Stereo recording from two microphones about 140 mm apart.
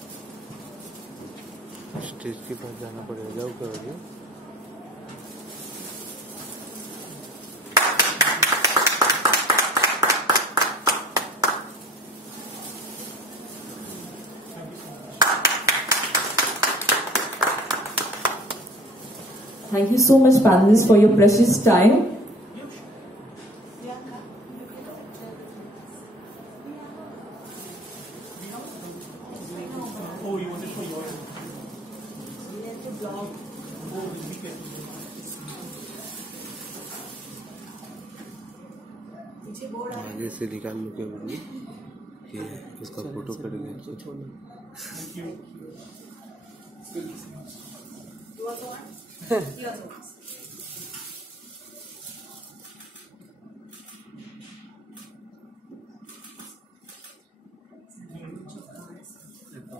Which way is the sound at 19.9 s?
20° left (ahead or behind).